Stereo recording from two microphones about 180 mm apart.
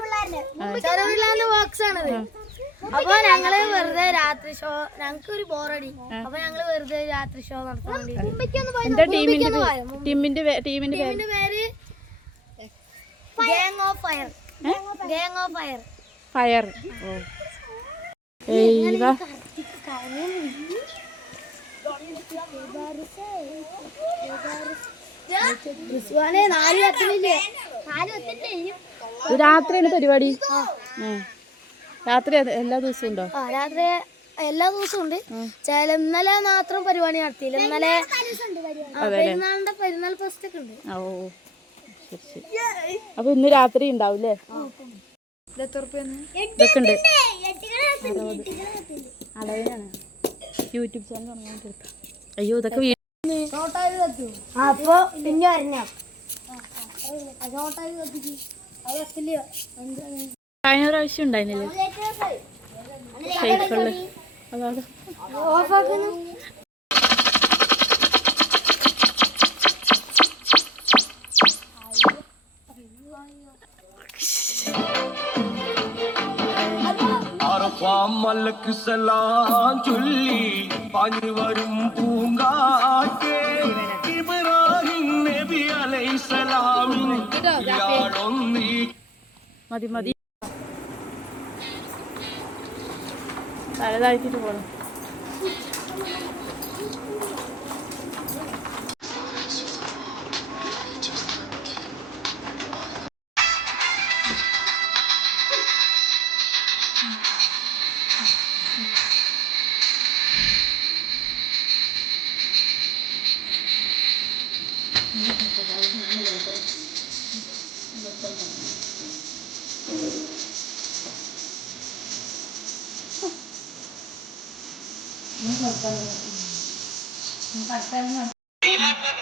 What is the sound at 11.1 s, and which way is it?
A child's voice, 40° right (ahead or behind).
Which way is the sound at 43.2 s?
10° left (ahead or behind).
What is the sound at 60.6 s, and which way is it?
A child's voice, 5° left (ahead or behind).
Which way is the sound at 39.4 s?
60° left (ahead or behind).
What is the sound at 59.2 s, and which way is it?
Speech, 10° left (ahead or behind).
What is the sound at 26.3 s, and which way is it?
A child's voice, 35° left (ahead or behind).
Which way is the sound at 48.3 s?
65° left (ahead or behind).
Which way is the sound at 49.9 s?
65° left (ahead or behind).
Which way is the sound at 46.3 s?
65° left (ahead or behind).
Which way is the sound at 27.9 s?
5° right (ahead or behind).